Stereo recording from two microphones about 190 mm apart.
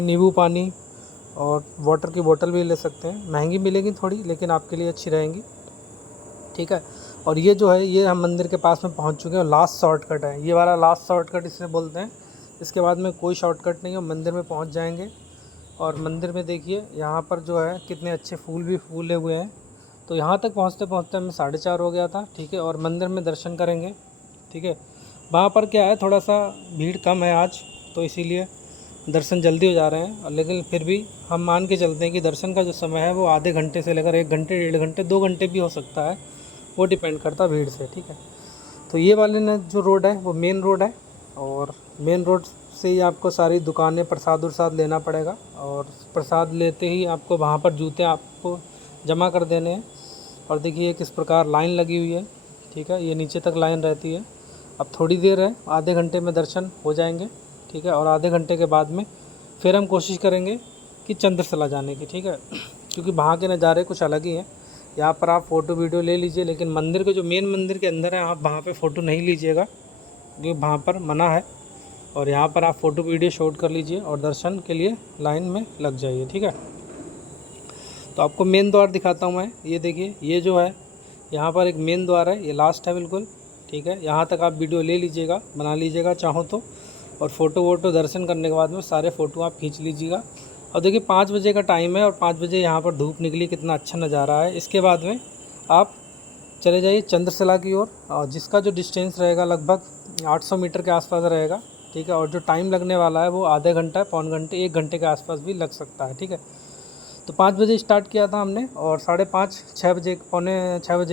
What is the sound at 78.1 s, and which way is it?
Speech, 35° left (ahead or behind).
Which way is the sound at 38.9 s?
25° left (ahead or behind).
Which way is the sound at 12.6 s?
25° left (ahead or behind).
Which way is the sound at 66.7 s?
25° left (ahead or behind).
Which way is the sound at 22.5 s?
25° left (ahead or behind).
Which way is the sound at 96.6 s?
35° left (ahead or behind).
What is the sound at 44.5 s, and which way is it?
Speech, 25° left (ahead or behind).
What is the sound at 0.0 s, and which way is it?
Speech, 25° left (ahead or behind).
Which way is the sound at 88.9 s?
30° left (ahead or behind).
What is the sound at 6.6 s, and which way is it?
Speech, 20° left (ahead or behind).